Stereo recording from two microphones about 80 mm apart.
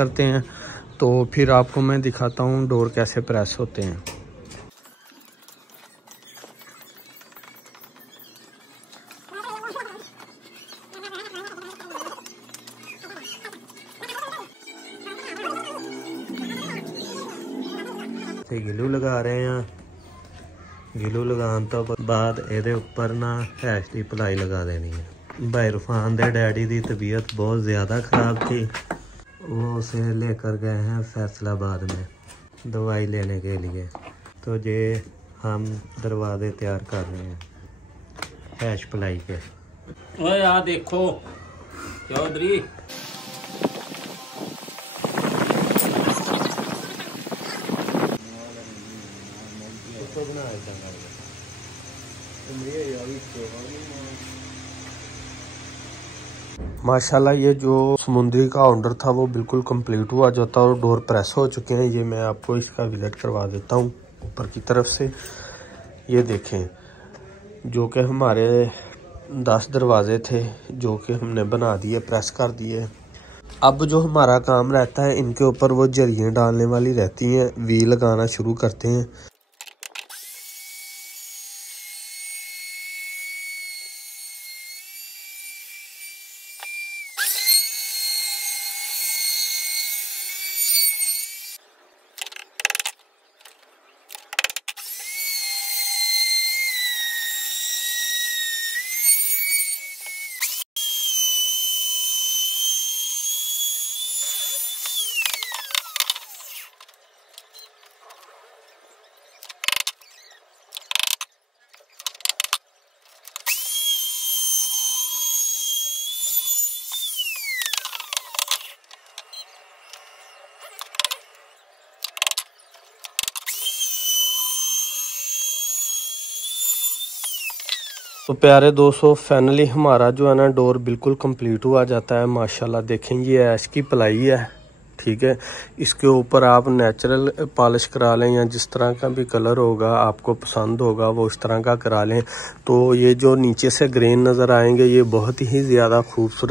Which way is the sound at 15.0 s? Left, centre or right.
Centre.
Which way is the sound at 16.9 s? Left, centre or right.
Left.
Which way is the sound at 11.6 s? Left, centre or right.
Centre.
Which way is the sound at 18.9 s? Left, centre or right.
Left.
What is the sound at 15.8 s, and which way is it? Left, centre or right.
Music, left.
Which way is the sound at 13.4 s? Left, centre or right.
Centre.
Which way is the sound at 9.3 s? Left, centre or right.
Centre.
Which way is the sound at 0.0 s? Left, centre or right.
Left.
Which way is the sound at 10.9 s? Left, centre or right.
Centre.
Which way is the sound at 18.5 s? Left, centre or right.
Left.